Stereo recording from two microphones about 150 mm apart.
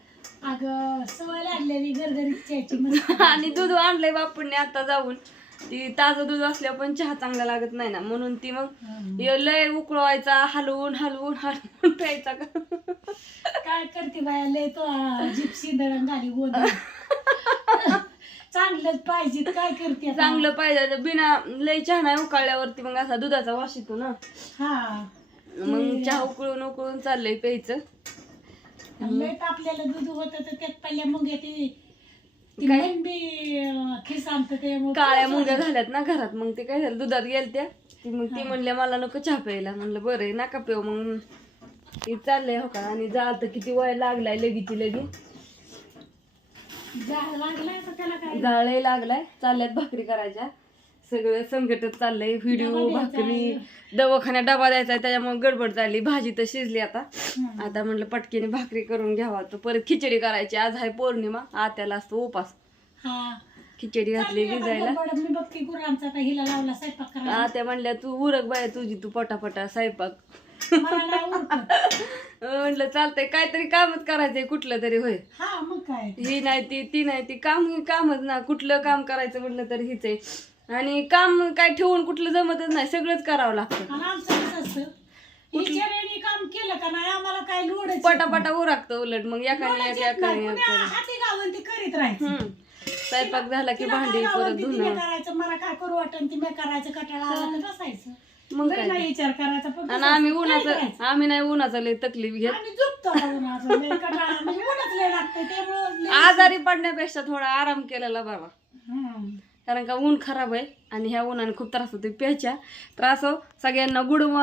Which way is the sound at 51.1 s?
10° left (ahead or behind).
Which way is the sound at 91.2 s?
25° left (ahead or behind).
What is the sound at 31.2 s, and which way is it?
Speech, 25° left (ahead or behind).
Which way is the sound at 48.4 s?
15° left (ahead or behind).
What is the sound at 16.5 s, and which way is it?
Speech, 5° right (ahead or behind).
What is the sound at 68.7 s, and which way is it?
A woman's voice, 5° right (ahead or behind).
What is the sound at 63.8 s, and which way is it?
A man's voice, 5° right (ahead or behind).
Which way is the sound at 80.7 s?
Centre (ahead or behind).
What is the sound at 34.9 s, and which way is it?
A woman's voice, 5° right (ahead or behind).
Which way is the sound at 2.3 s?
10° right (ahead or behind).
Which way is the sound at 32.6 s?
5° right (ahead or behind).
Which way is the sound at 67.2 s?
10° right (ahead or behind).